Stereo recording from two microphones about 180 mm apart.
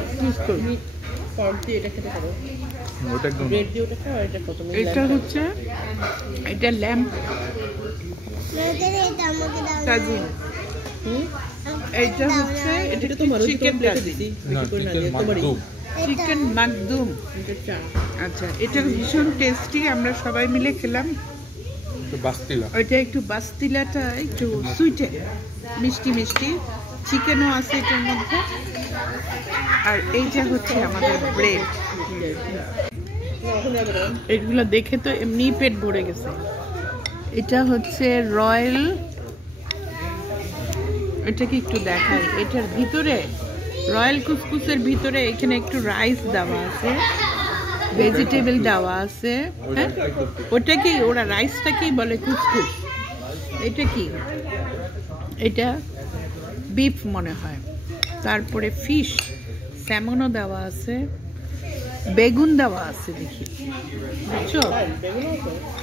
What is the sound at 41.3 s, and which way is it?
Speech, 5° right (ahead or behind).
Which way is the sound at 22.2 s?
Centre (ahead or behind).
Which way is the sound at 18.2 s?
10° left (ahead or behind).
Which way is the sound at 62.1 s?
Centre (ahead or behind).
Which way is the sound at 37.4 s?
5° left (ahead or behind).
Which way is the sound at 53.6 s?
5° left (ahead or behind).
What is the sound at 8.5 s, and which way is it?
A child's voice, 50° right (ahead or behind).